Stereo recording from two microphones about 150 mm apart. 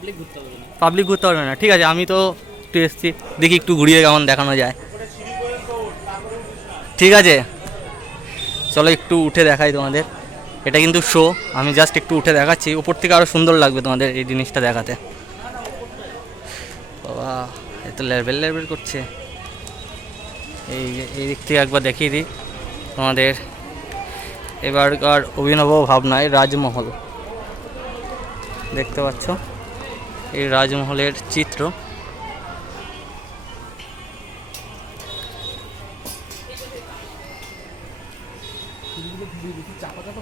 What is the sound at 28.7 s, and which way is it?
Speech, 15° left (ahead or behind).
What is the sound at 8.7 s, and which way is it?
Speech, 10° left (ahead or behind).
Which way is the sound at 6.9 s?
10° left (ahead or behind).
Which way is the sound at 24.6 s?
10° left (ahead or behind).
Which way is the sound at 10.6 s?
10° left (ahead or behind).